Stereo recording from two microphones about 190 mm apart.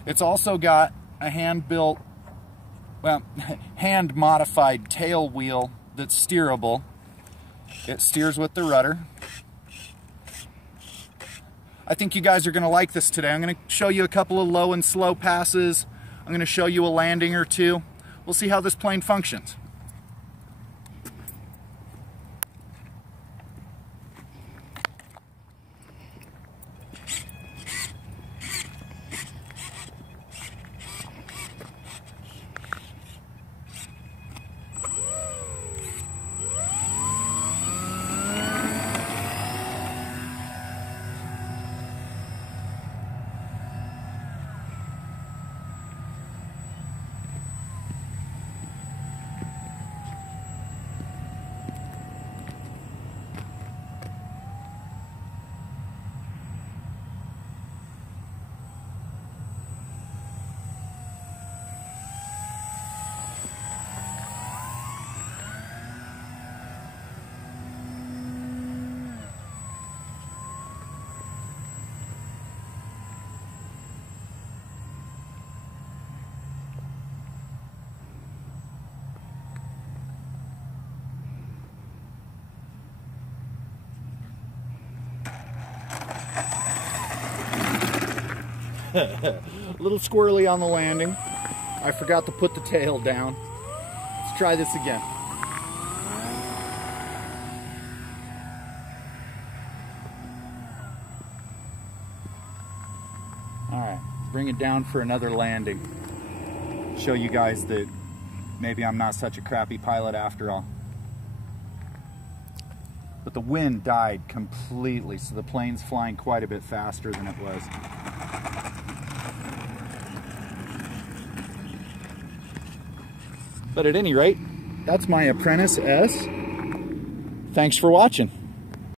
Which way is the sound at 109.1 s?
40° right (ahead or behind).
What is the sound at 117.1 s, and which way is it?
Speech, centre (ahead or behind).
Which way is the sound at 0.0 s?
30° left (ahead or behind).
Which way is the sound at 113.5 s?
35° right (ahead or behind).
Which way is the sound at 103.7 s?
45° right (ahead or behind).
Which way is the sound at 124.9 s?
50° right (ahead or behind).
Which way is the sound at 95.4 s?
5° right (ahead or behind).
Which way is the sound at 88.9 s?
35° right (ahead or behind).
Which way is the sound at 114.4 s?
25° right (ahead or behind).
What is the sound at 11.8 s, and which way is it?
Speech, 25° left (ahead or behind).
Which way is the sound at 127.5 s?
40° right (ahead or behind).